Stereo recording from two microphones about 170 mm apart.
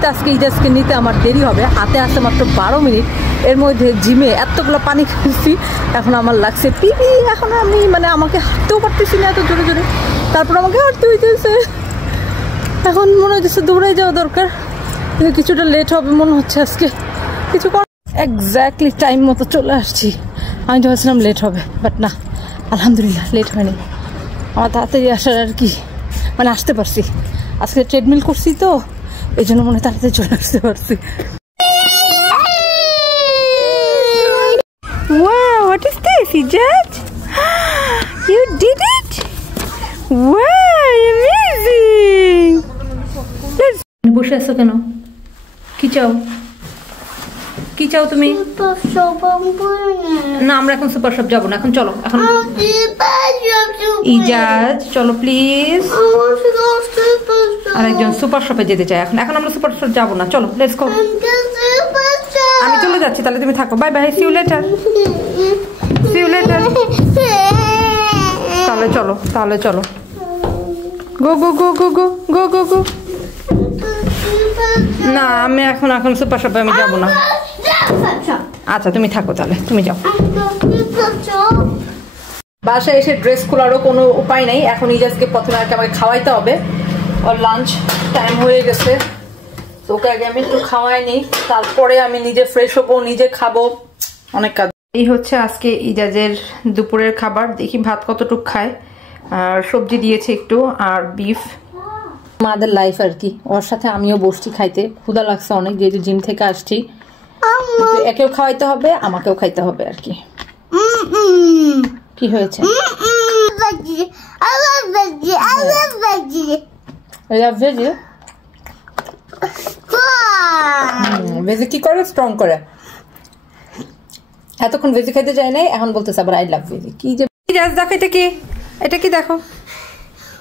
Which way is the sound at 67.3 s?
Centre (ahead or behind).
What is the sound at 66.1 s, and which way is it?
Music, 10° right (ahead or behind).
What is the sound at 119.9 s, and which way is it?
Babbling, centre (ahead or behind).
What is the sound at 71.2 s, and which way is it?
Speech, 5° right (ahead or behind).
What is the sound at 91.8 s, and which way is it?
A woman's voice, 15° right (ahead or behind).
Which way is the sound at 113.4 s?
Centre (ahead or behind).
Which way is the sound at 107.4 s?
Centre (ahead or behind).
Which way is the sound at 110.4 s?
Centre (ahead or behind).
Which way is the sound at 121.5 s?
20° right (ahead or behind).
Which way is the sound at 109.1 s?
5° left (ahead or behind).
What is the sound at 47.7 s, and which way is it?
A woman's voice, 10° right (ahead or behind).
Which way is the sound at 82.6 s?
20° right (ahead or behind).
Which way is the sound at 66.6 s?
5° left (ahead or behind).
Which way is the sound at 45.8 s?
10° right (ahead or behind).